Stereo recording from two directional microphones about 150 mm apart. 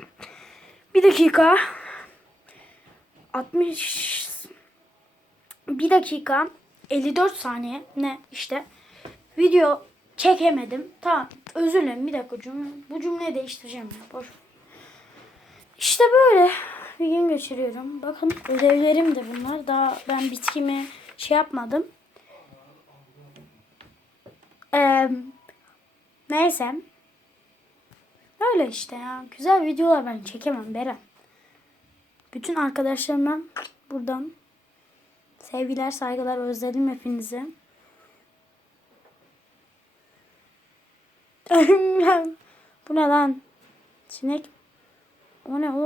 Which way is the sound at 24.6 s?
10° left (ahead or behind).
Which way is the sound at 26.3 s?
10° left (ahead or behind).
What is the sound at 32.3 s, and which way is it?
Speech, centre (ahead or behind).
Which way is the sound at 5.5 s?
10° left (ahead or behind).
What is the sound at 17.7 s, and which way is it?
Speech, 30° left (ahead or behind).